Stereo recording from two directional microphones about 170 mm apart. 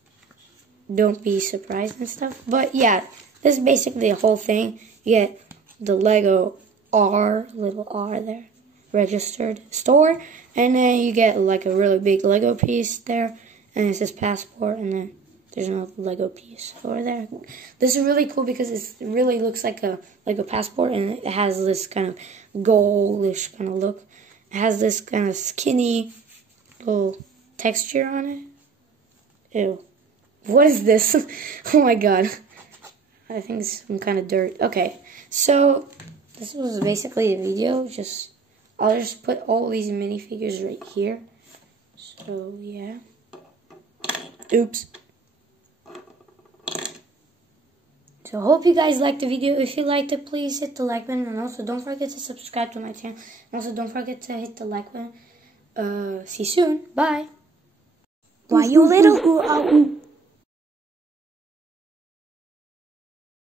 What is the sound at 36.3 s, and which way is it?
Speech, 30° right (ahead or behind).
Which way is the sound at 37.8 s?
40° right (ahead or behind).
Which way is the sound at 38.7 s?
60° right (ahead or behind).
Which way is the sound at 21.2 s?
35° right (ahead or behind).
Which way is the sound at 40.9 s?
85° right.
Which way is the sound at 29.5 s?
45° right (ahead or behind).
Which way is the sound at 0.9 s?
55° right (ahead or behind).